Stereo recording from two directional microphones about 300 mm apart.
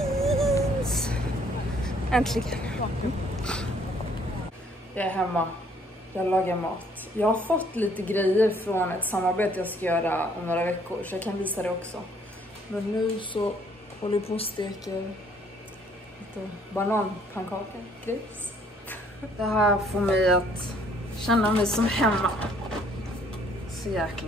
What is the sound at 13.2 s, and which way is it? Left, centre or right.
A woman's voice, centre.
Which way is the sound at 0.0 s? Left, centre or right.
Centre.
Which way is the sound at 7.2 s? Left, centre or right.
Centre.